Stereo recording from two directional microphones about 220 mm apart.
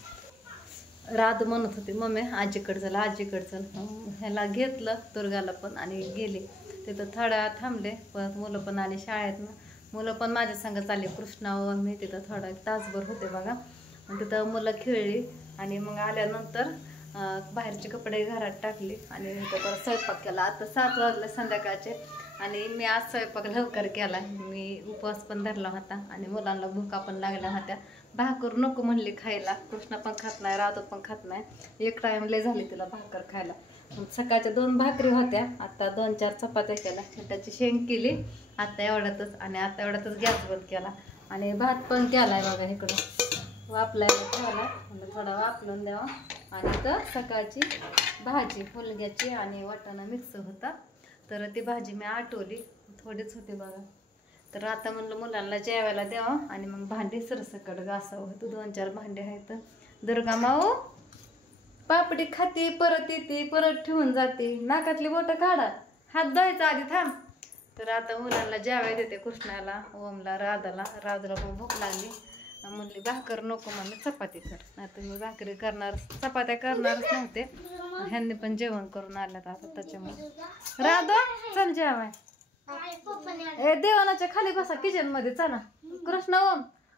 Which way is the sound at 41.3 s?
15° left (ahead or behind).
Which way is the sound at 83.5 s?
10° left (ahead or behind).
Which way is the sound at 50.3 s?
10° left (ahead or behind).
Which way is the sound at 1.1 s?
Centre (ahead or behind).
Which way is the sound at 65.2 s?
5° left (ahead or behind).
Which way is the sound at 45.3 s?
25° left (ahead or behind).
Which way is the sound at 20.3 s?
10° left (ahead or behind).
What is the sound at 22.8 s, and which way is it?
A woman's voice, centre (ahead or behind).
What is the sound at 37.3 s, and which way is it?
A woman's voice, 10° left (ahead or behind).